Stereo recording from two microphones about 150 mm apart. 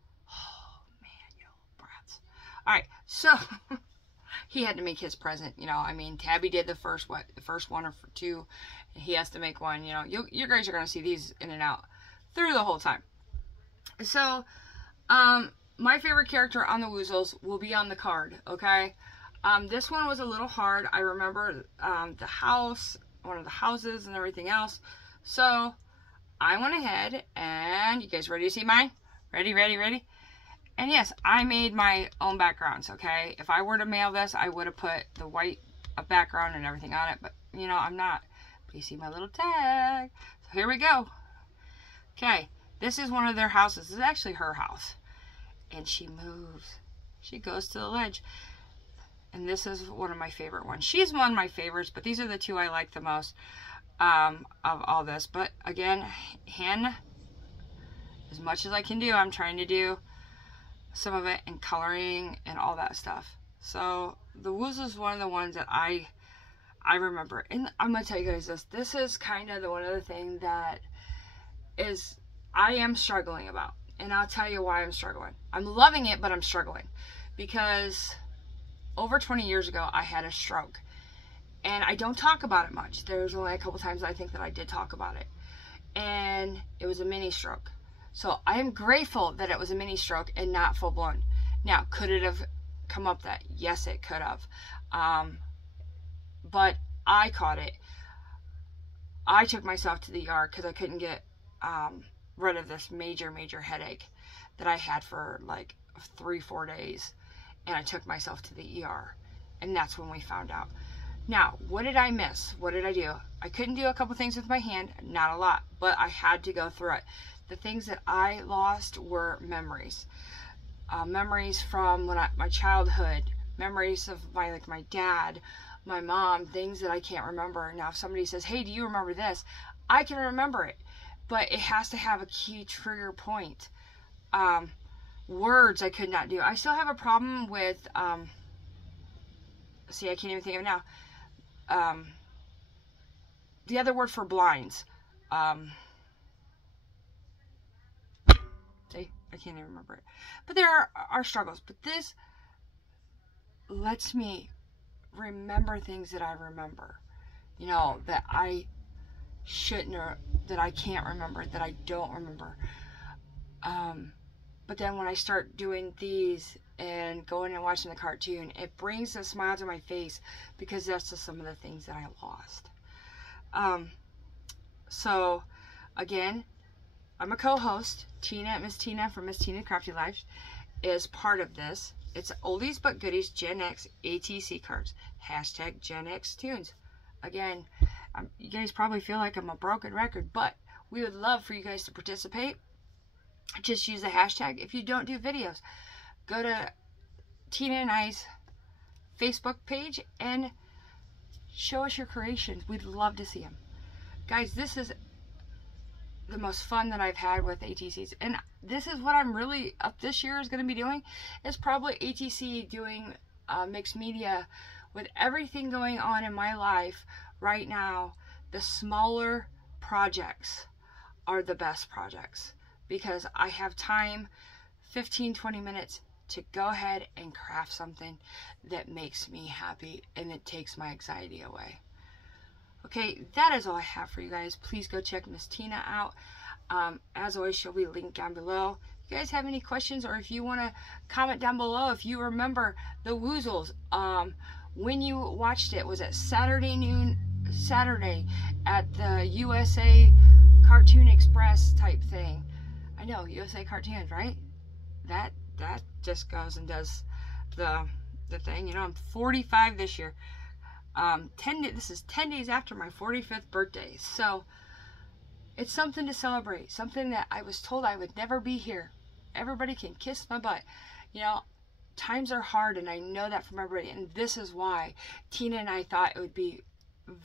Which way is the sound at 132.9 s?
20° left (ahead or behind).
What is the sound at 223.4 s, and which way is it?
Speech, 5° right (ahead or behind).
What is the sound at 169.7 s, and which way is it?
A woman's voice, 5° right (ahead or behind).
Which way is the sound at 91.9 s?
Centre (ahead or behind).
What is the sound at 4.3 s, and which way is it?
A woman's voice, 10° right (ahead or behind).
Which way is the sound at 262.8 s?
15° left (ahead or behind).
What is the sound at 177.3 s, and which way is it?
A woman's voice, centre (ahead or behind).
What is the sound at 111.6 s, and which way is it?
Speech, 10° right (ahead or behind).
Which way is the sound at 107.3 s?
10° right (ahead or behind).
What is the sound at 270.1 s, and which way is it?
Speech, 20° left (ahead or behind).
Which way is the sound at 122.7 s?
5° right (ahead or behind).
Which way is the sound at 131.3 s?
5° right (ahead or behind).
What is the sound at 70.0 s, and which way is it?
A woman's voice, 10° right (ahead or behind).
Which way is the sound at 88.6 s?
20° left (ahead or behind).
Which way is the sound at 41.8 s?
5° right (ahead or behind).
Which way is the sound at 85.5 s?
10° right (ahead or behind).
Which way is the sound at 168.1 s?
5° right (ahead or behind).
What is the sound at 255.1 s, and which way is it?
Speech, 10° right (ahead or behind).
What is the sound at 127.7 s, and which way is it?
Speech, centre (ahead or behind).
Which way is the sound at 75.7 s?
10° right (ahead or behind).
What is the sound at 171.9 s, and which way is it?
Speech, 20° left (ahead or behind).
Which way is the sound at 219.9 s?
5° right (ahead or behind).